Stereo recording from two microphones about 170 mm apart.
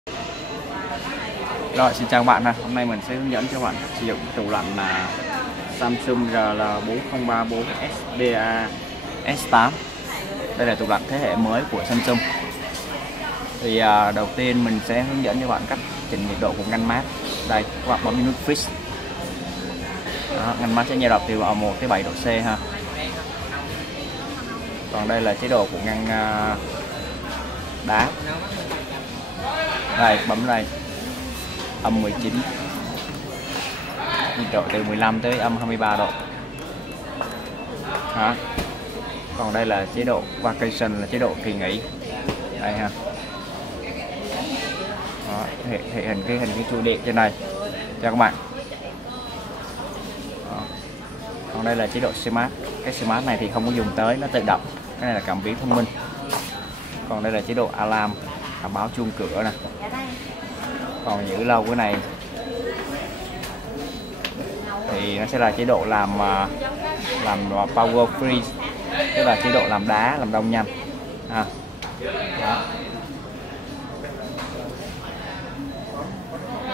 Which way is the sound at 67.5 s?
10° right (ahead or behind).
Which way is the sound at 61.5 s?
10° right (ahead or behind).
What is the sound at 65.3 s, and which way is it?
Speech, 5° right (ahead or behind).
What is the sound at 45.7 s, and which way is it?
Speech, 5° right (ahead or behind).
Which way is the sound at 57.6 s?
10° right (ahead or behind).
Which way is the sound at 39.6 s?
10° right (ahead or behind).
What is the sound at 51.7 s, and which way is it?
Speech, 10° right (ahead or behind).